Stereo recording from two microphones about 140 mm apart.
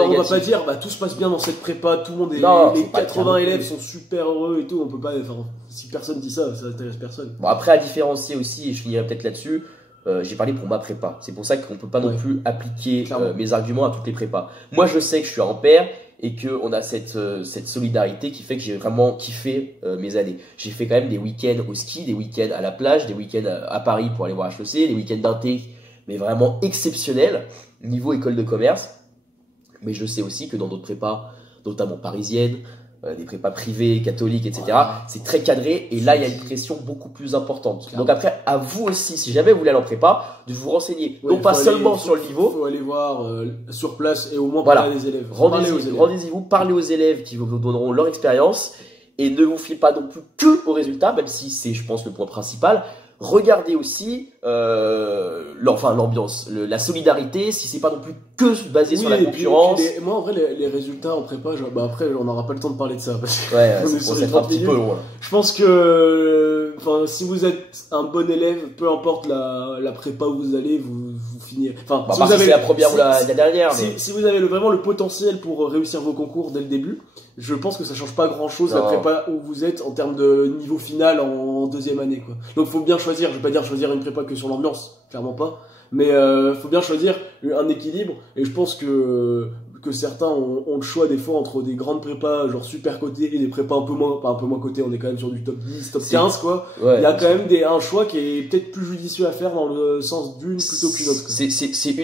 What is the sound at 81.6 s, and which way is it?
Speech, 20° left (ahead or behind).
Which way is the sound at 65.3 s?
30° left (ahead or behind).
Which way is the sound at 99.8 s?
20° left (ahead or behind).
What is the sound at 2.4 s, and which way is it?
Speech, 15° right (ahead or behind).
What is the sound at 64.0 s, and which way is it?
Speech, 10° right (ahead or behind).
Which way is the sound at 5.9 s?
20° left (ahead or behind).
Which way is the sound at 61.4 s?
20° left (ahead or behind).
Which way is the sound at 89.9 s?
20° left (ahead or behind).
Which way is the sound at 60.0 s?
20° left (ahead or behind).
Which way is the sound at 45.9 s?
10° right (ahead or behind).